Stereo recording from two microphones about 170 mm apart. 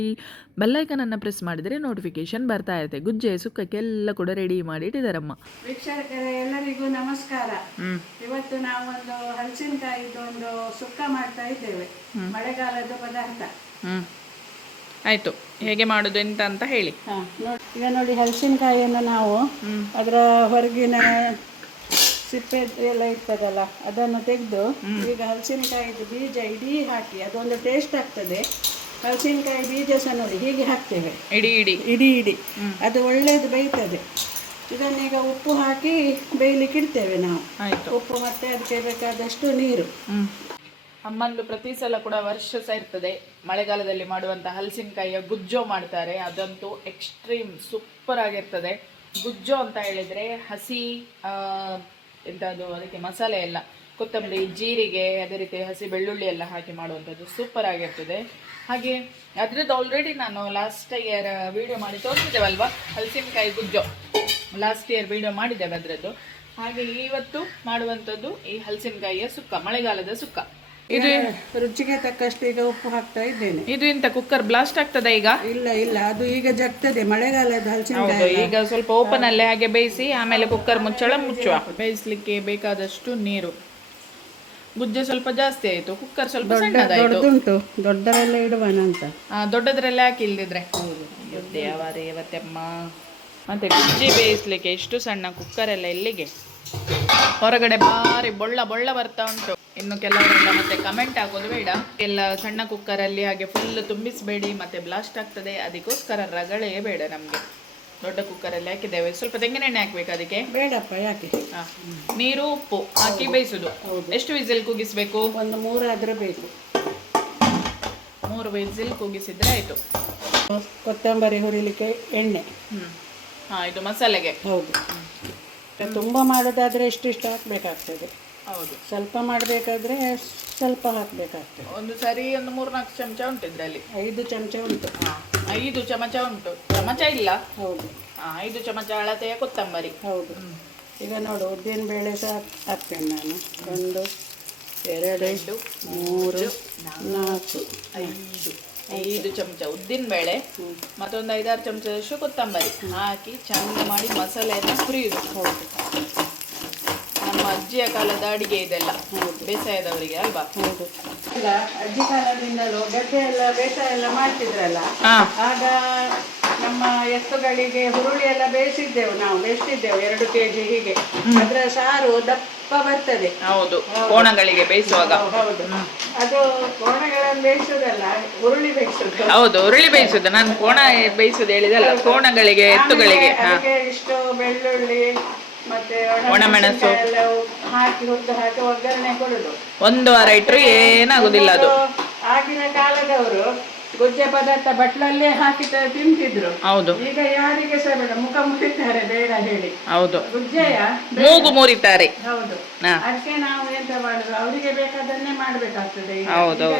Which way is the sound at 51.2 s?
10° right (ahead or behind).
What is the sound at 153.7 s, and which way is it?
Speech, 10° left (ahead or behind).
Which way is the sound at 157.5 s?
Centre (ahead or behind).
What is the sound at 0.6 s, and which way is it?
Speech, 5° left (ahead or behind).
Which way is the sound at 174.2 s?
10° left (ahead or behind).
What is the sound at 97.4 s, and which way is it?
Speech, 10° right (ahead or behind).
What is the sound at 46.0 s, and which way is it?
A woman's voice, 10° right (ahead or behind).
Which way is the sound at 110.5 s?
45° right (ahead or behind).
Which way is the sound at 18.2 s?
30° right (ahead or behind).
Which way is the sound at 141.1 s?
20° right (ahead or behind).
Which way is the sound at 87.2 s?
55° right (ahead or behind).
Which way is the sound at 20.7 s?
60° right (ahead or behind).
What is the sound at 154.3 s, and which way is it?
Stir, centre (ahead or behind).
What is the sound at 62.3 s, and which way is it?
A woman's voice, 15° right (ahead or behind).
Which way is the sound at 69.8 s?
15° right (ahead or behind).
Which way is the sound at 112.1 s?
Centre (ahead or behind).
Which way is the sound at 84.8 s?
Centre (ahead or behind).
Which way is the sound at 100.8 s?
5° right (ahead or behind).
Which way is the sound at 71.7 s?
70° right (ahead or behind).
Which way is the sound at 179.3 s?
Centre (ahead or behind).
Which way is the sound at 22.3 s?
55° right (ahead or behind).